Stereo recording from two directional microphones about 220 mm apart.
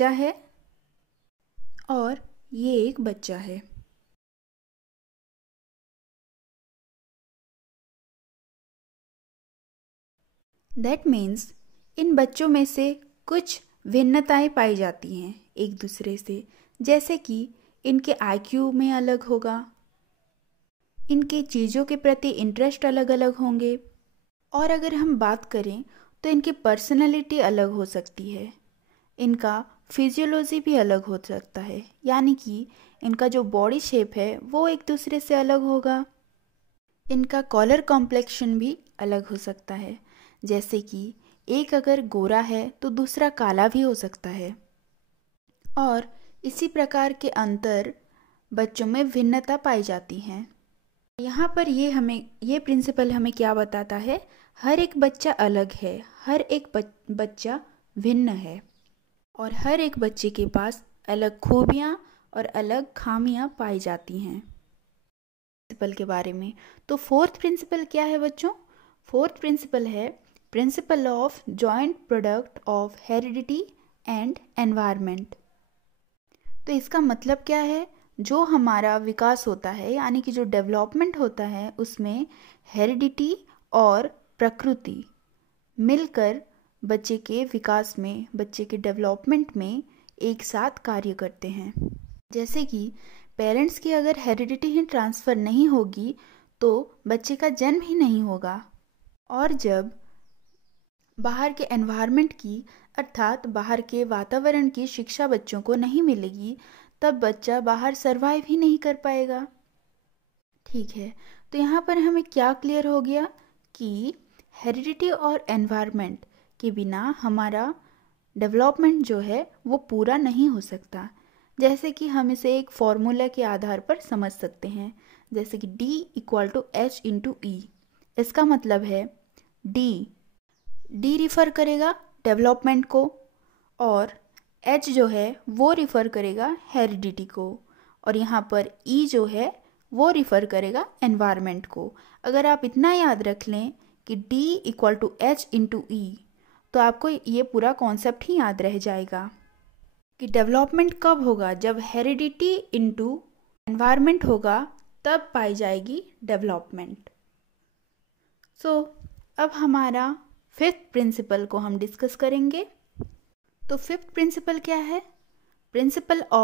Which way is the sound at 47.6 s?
45° right (ahead or behind).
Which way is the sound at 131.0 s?
45° right (ahead or behind).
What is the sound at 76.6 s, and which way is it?
A woman's voice, 40° right (ahead or behind).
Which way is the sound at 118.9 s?
45° right (ahead or behind).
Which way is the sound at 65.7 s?
45° right (ahead or behind).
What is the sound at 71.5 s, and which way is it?
A woman's voice, 40° right (ahead or behind).